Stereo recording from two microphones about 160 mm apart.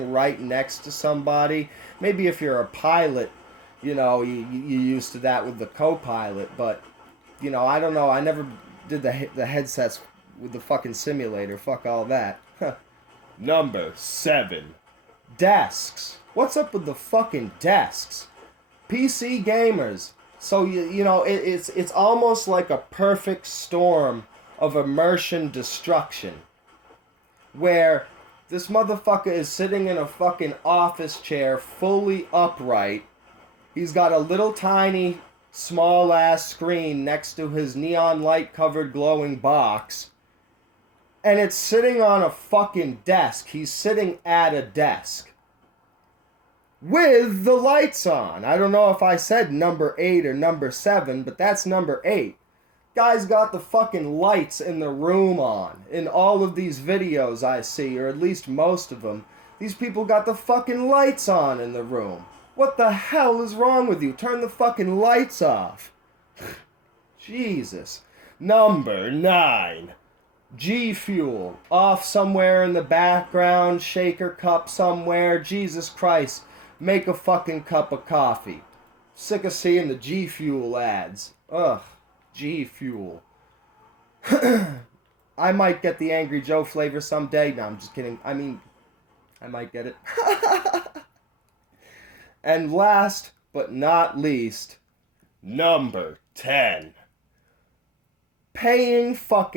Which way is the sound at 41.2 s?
75° right (ahead or behind).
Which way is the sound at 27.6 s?
75° right (ahead or behind).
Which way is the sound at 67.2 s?
75° right (ahead or behind).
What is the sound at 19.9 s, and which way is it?
Speech, 70° right (ahead or behind).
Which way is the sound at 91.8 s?
90° right.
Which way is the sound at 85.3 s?
80° right.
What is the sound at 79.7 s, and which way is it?
Speech, 70° right (ahead or behind).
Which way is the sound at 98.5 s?
80° right.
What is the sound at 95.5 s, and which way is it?
Speech, 60° right (ahead or behind).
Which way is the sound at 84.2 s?
80° right.